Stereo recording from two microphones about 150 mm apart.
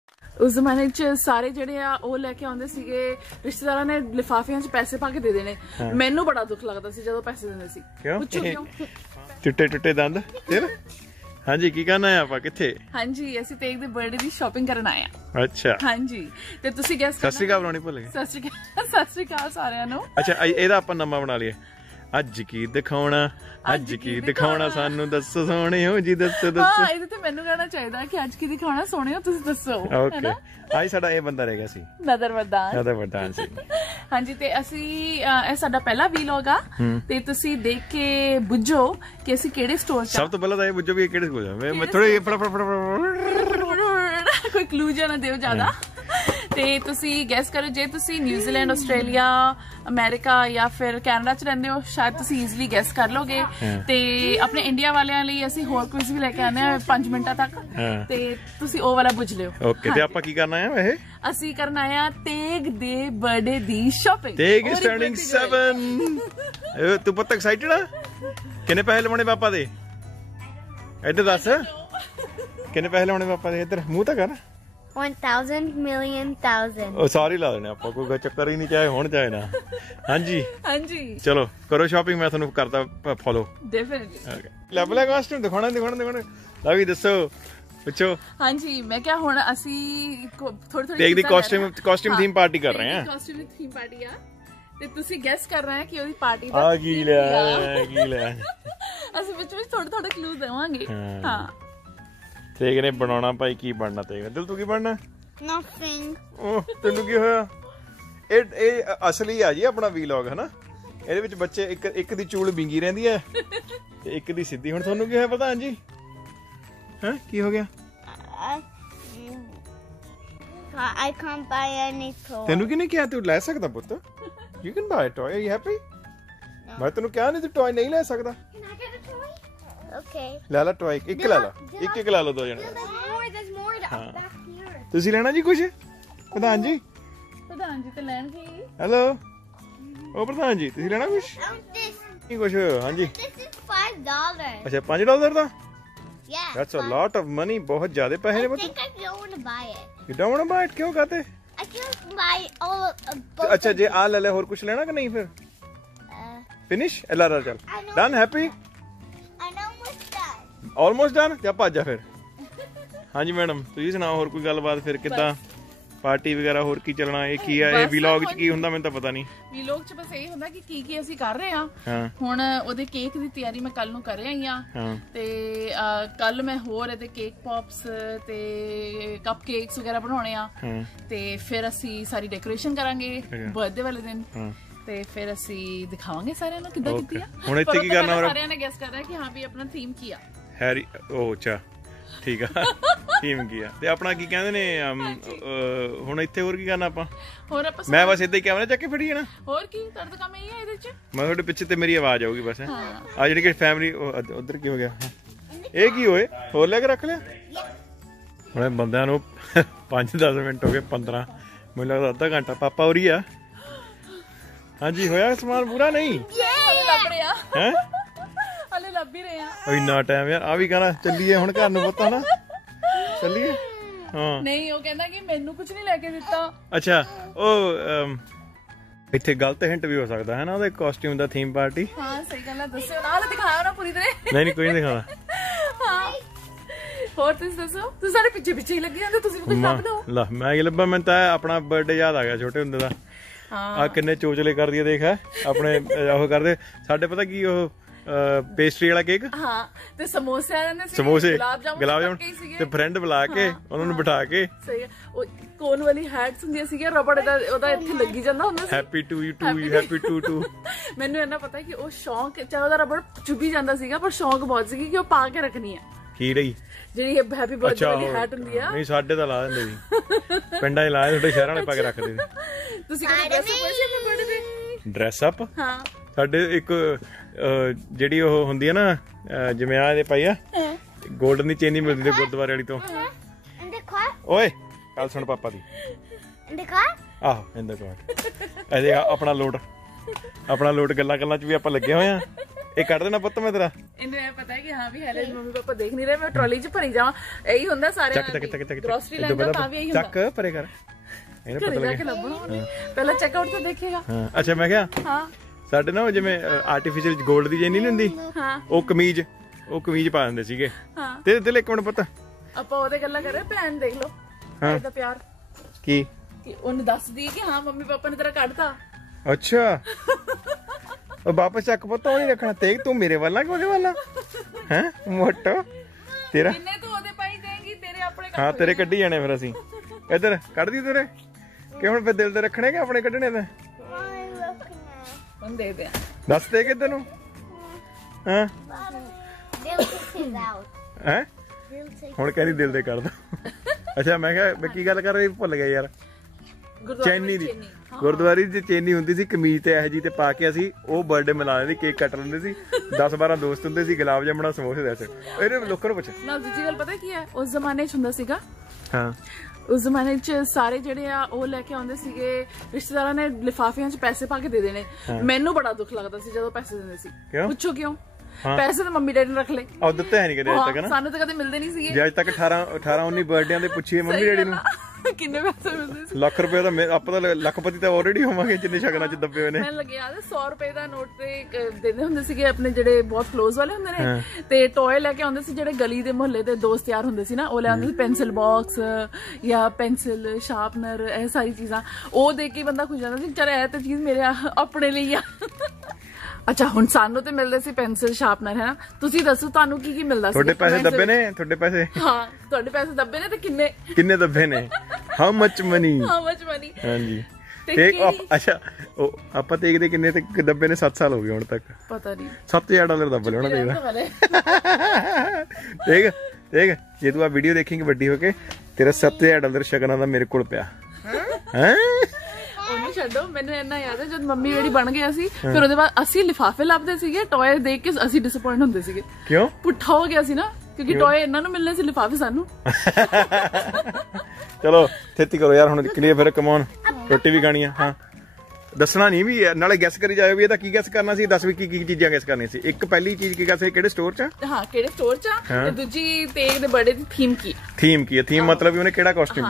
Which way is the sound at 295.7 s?
15° left (ahead or behind).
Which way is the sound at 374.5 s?
10° left (ahead or behind).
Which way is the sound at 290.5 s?
Centre (ahead or behind).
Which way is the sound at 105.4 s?
40° left (ahead or behind).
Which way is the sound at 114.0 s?
10° left (ahead or behind).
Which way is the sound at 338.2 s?
15° right (ahead or behind).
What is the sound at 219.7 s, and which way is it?
A woman's voice, 5° right (ahead or behind).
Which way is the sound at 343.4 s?
5° left (ahead or behind).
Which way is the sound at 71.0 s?
10° left (ahead or behind).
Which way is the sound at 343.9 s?
20° right (ahead or behind).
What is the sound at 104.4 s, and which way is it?
Speech, 10° right (ahead or behind).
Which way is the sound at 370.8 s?
5° left (ahead or behind).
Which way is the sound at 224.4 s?
65° right (ahead or behind).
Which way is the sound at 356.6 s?
Centre (ahead or behind).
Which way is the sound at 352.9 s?
15° right (ahead or behind).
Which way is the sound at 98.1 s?
Centre (ahead or behind).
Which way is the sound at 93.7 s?
90° left.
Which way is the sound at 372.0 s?
15° right (ahead or behind).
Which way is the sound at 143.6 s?
15° left (ahead or behind).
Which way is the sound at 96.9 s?
15° right (ahead or behind).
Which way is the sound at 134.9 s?
20° right (ahead or behind).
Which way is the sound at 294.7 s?
80° left.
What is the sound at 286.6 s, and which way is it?
A child's voice, 10° left (ahead or behind).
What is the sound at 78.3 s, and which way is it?
A woman's voice, 20° left (ahead or behind).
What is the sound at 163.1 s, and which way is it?
Speech, 5° left (ahead or behind).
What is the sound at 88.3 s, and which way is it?
A woman's voice, 25° left (ahead or behind).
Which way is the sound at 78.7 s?
10° left (ahead or behind).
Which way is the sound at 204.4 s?
30° left (ahead or behind).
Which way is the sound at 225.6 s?
10° right (ahead or behind).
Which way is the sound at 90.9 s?
Centre (ahead or behind).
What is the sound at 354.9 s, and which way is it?
Speech, 10° right (ahead or behind).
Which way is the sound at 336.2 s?
15° right (ahead or behind).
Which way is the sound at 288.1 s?
25° left (ahead or behind).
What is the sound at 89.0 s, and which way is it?
A woman's voice, 10° left (ahead or behind).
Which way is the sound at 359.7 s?
5° left (ahead or behind).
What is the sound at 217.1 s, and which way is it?
Speech, 10° right (ahead or behind).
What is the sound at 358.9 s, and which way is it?
Speech, 20° right (ahead or behind).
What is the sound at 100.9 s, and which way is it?
Speech, 5° right (ahead or behind).